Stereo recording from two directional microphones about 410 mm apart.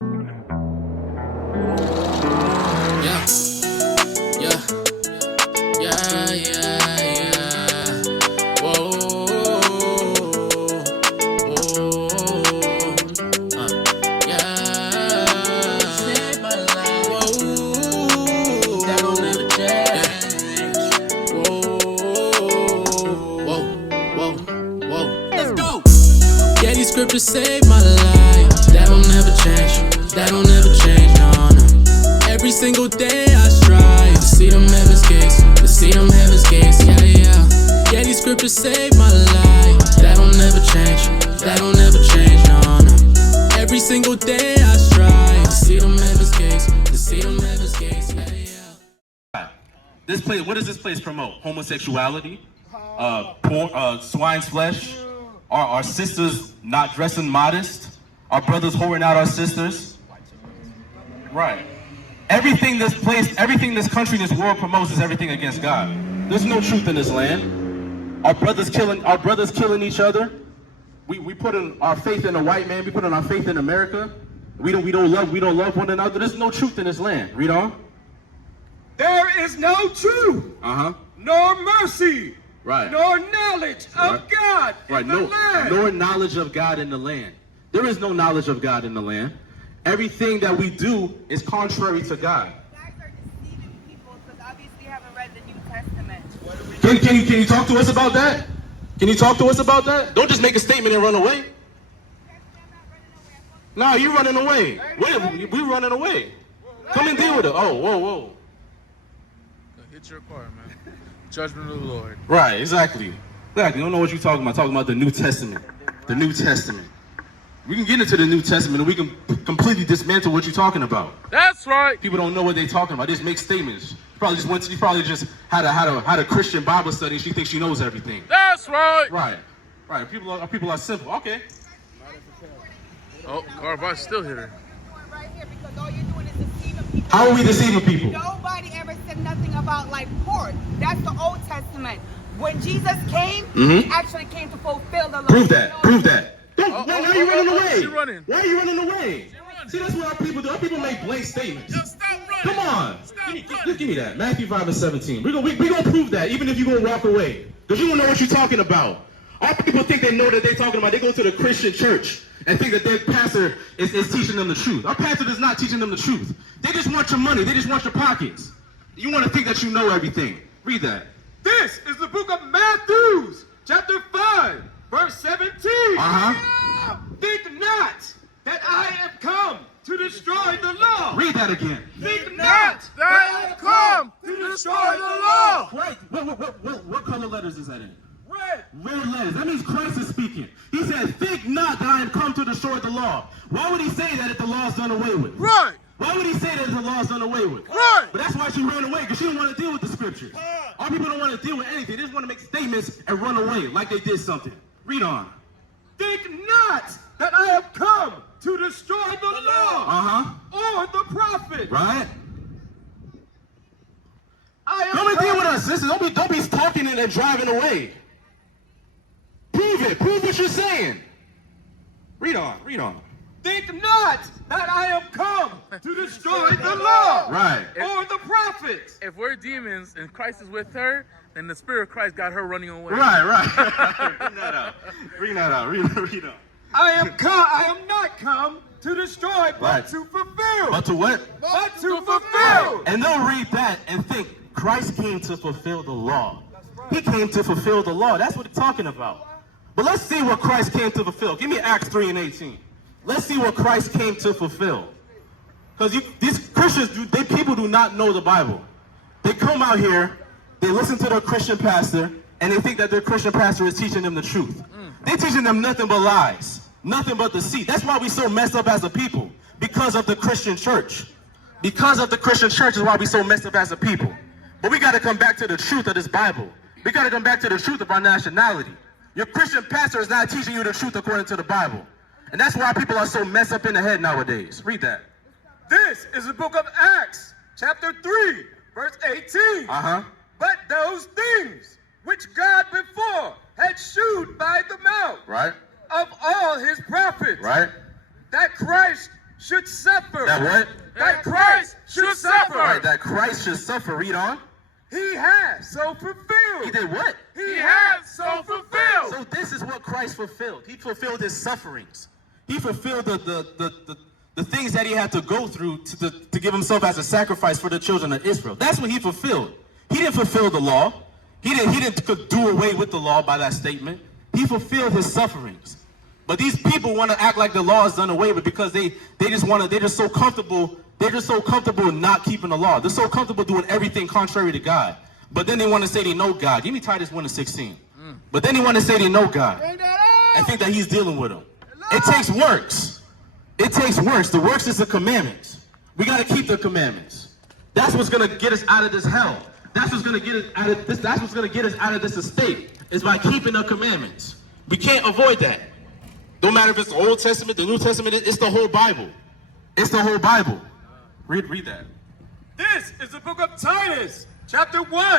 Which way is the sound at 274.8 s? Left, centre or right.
Centre.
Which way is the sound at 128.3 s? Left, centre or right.
Centre.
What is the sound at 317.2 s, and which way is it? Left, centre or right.
A man's voice, centre.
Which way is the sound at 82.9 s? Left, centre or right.
Centre.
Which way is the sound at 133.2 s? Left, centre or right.
Centre.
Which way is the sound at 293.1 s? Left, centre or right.
Centre.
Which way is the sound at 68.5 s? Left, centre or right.
Centre.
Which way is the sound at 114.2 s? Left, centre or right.
Centre.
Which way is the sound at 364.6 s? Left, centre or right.
Centre.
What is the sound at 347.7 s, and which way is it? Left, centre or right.
A man's voice, centre.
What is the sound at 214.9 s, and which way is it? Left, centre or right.
Speech, centre.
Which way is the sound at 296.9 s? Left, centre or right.
Centre.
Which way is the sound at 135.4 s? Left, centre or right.
Centre.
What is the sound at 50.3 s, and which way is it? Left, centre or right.
A man's voice, centre.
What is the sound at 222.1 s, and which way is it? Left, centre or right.
A man's voice, centre.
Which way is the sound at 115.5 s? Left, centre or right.
Centre.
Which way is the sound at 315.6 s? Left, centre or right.
Centre.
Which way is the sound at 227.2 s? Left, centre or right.
Centre.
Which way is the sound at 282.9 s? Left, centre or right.
Centre.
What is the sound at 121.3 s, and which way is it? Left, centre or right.
Speech, centre.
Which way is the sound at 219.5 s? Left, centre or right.
Centre.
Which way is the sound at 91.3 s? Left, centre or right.
Centre.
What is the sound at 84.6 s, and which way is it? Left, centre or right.
A man's voice, centre.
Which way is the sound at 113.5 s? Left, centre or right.
Centre.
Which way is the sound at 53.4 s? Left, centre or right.
Centre.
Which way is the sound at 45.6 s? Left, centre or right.
Centre.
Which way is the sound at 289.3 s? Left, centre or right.
Centre.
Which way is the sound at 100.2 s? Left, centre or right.
Centre.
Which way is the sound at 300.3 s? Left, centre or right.
Centre.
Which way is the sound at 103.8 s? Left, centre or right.
Centre.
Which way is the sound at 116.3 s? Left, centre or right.
Centre.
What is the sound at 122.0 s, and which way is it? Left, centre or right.
A man's voice, centre.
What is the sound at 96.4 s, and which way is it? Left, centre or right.
A man's voice, centre.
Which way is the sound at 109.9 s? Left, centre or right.
Centre.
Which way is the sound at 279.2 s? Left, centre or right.
Centre.